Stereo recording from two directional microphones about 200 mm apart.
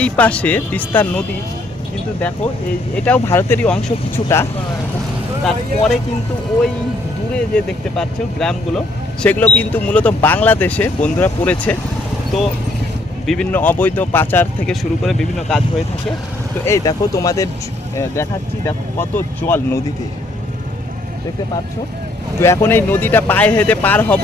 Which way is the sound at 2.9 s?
5° left (ahead or behind).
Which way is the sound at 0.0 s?
5° left (ahead or behind).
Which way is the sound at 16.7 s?
15° left (ahead or behind).